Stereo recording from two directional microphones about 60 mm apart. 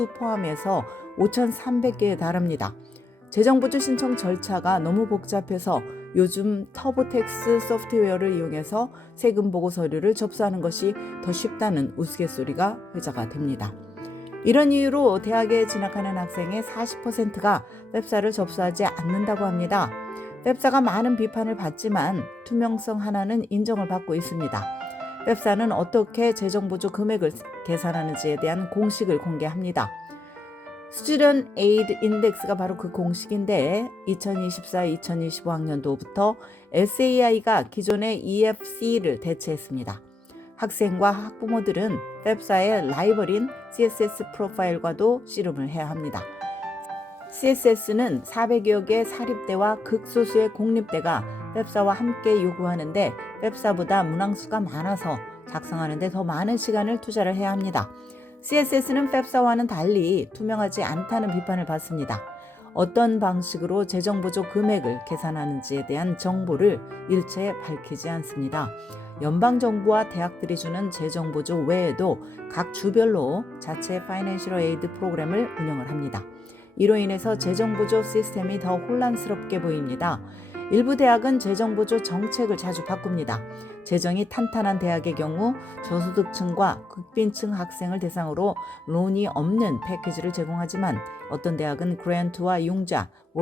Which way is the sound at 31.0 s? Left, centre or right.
Left.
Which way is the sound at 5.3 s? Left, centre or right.
Left.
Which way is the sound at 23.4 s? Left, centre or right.
Left.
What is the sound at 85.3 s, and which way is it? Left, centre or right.
Speech, centre.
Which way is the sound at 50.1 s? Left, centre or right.
Left.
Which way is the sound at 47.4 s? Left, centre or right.
Left.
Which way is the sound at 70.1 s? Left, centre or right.
Left.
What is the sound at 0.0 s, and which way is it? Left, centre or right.
Speech, left.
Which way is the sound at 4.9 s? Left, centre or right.
Centre.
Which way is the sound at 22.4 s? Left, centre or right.
Centre.